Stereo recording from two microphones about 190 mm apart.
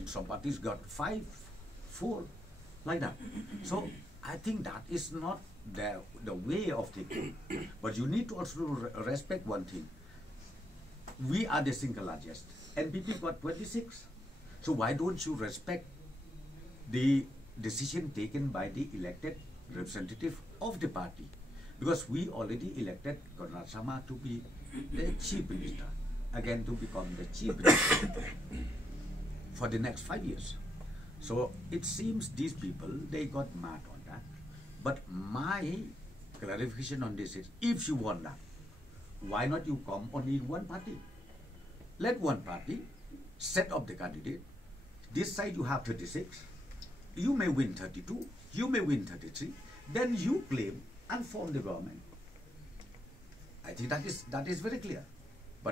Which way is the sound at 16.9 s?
Centre (ahead or behind).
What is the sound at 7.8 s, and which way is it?
Speech, centre (ahead or behind).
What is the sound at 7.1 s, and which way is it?
Speech, 50° right (ahead or behind).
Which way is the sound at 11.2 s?
Centre (ahead or behind).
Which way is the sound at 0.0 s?
5° right (ahead or behind).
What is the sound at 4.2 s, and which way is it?
Speech, centre (ahead or behind).